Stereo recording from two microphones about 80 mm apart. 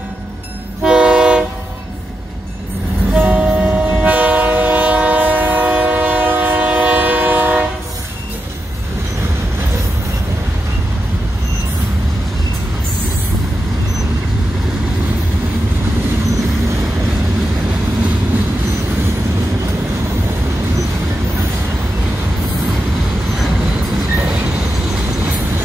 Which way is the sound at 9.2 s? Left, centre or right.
Right.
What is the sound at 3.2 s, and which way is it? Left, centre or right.
Train, centre.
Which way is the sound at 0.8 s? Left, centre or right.
Centre.